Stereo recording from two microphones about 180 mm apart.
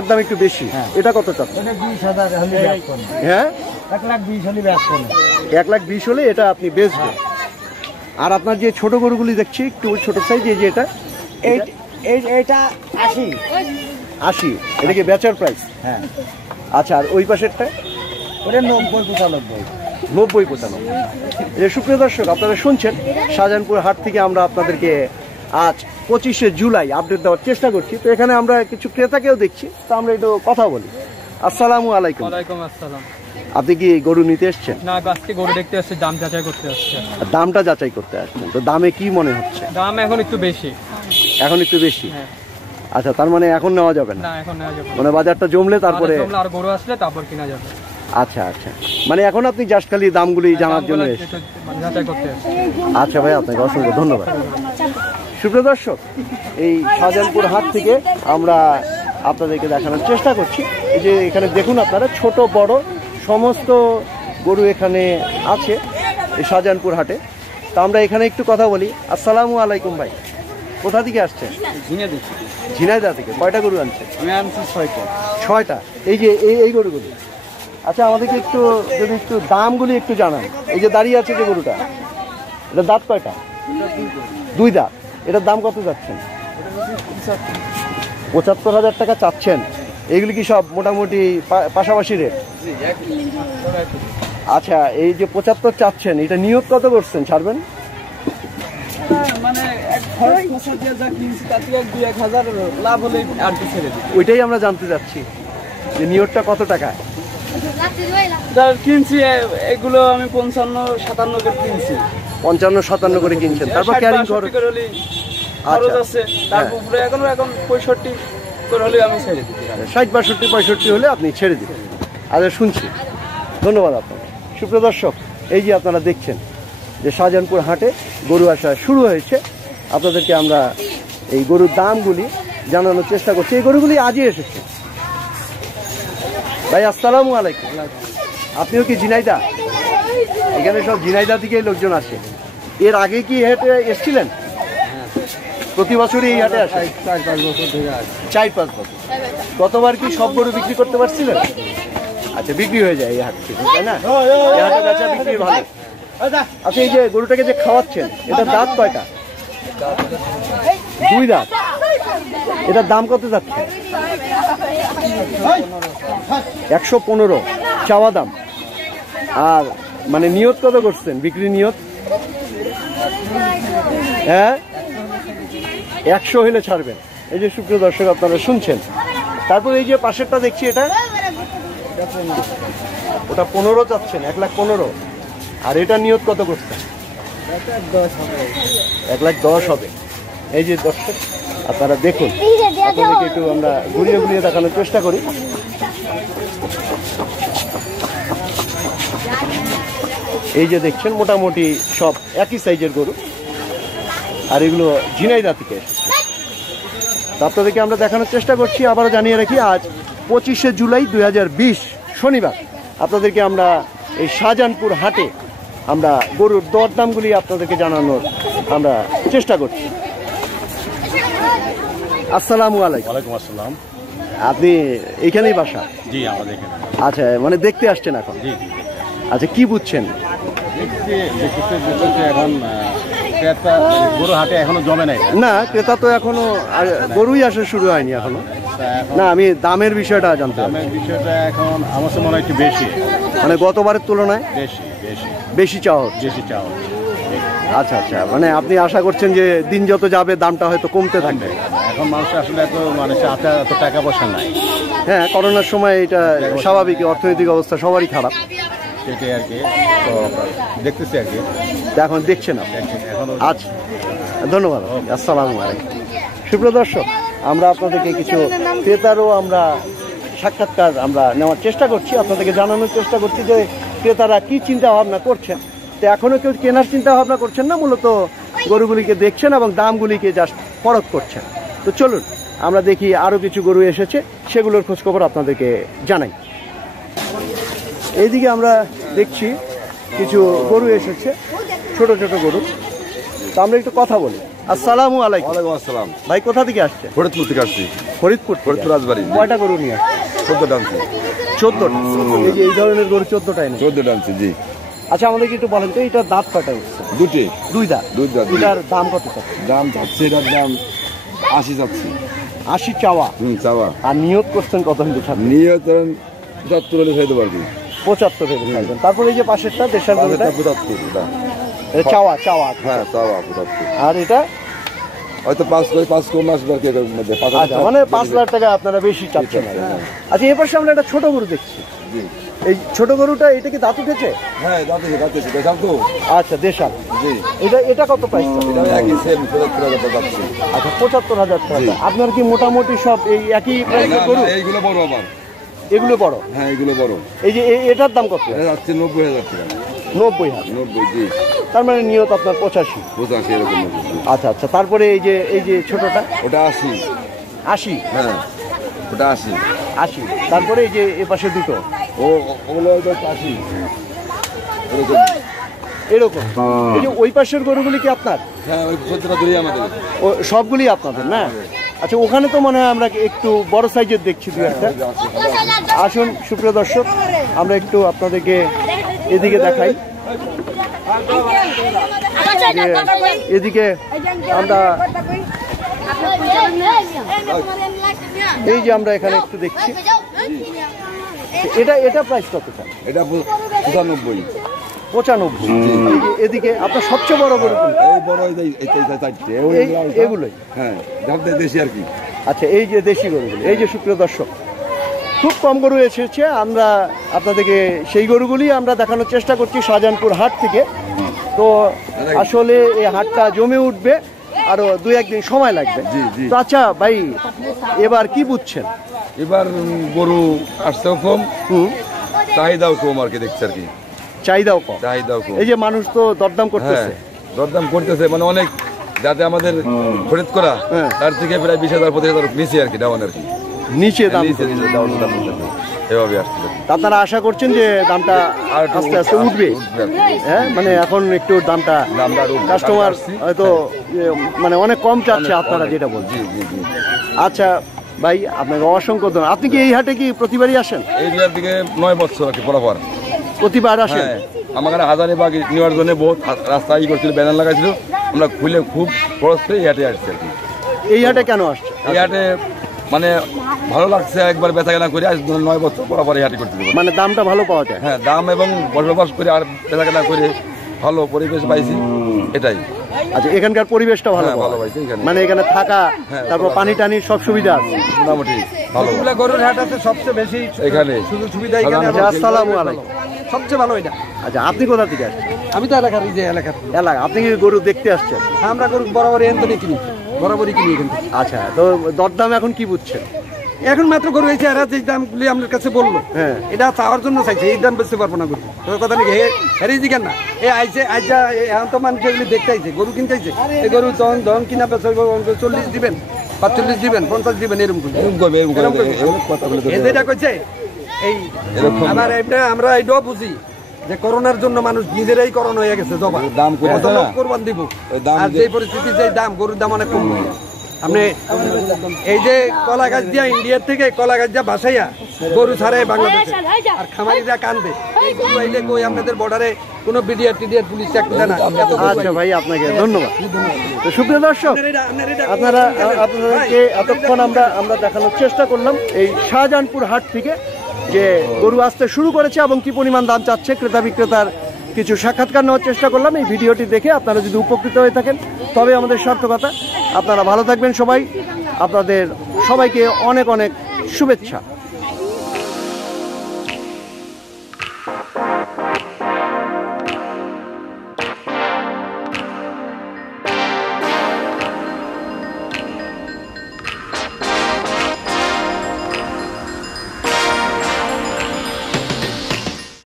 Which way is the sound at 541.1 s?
5° right (ahead or behind).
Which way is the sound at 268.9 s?
15° right (ahead or behind).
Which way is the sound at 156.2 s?
15° right (ahead or behind).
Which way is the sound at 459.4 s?
Centre (ahead or behind).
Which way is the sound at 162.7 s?
15° right (ahead or behind).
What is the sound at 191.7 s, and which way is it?
Speech, 5° right (ahead or behind).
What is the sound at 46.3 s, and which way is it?
Speech, 5° left (ahead or behind).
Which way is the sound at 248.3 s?
Centre (ahead or behind).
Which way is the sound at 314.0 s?
5° right (ahead or behind).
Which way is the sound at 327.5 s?
5° right (ahead or behind).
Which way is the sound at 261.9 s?
5° right (ahead or behind).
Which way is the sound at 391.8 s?
5° right (ahead or behind).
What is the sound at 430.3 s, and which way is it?
Speech, centre (ahead or behind).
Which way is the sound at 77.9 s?
10° right (ahead or behind).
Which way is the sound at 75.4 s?
Centre (ahead or behind).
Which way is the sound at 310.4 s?
40° right (ahead or behind).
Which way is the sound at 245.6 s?
Centre (ahead or behind).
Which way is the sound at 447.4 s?
Centre (ahead or behind).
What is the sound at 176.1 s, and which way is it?
Speech, 10° right (ahead or behind).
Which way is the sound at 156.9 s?
Centre (ahead or behind).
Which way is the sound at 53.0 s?
10° right (ahead or behind).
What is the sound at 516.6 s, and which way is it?
A man's voice, 15° right (ahead or behind).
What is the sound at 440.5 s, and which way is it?
Speech, 5° right (ahead or behind).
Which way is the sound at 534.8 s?
55° right (ahead or behind).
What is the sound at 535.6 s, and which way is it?
A man's voice, centre (ahead or behind).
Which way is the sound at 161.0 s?
5° right (ahead or behind).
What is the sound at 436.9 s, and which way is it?
Speech, 5° right (ahead or behind).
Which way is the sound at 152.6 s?
Centre (ahead or behind).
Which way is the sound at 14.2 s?
10° right (ahead or behind).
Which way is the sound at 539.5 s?
10° left (ahead or behind).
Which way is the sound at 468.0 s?
5° left (ahead or behind).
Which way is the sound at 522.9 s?
Centre (ahead or behind).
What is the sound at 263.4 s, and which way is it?
Speech, centre (ahead or behind).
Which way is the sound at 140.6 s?
Centre (ahead or behind).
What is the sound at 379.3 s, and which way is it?
Speech, 10° right (ahead or behind).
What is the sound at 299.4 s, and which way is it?
Speech, 10° right (ahead or behind).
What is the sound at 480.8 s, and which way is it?
A man's voice, 10° right (ahead or behind).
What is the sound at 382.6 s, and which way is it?
Speech, 5° left (ahead or behind).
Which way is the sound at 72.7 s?
Centre (ahead or behind).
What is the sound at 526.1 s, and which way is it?
Speech, 35° left (ahead or behind).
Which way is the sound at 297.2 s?
10° left (ahead or behind).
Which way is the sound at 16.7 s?
15° right (ahead or behind).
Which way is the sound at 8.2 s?
10° left (ahead or behind).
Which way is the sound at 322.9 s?
15° right (ahead or behind).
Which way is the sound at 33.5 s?
Centre (ahead or behind).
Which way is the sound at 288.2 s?
15° right (ahead or behind).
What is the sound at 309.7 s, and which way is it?
Speech, 45° right (ahead or behind).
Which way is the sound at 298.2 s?
10° right (ahead or behind).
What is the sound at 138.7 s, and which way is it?
Speech, centre (ahead or behind).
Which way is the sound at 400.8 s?
60° right (ahead or behind).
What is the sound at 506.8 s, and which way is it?
A man's voice, centre (ahead or behind).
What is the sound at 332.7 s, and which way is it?
Speech, 15° right (ahead or behind).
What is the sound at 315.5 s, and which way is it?
Speech, 50° right (ahead or behind).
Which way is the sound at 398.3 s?
40° right (ahead or behind).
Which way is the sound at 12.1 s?
45° right (ahead or behind).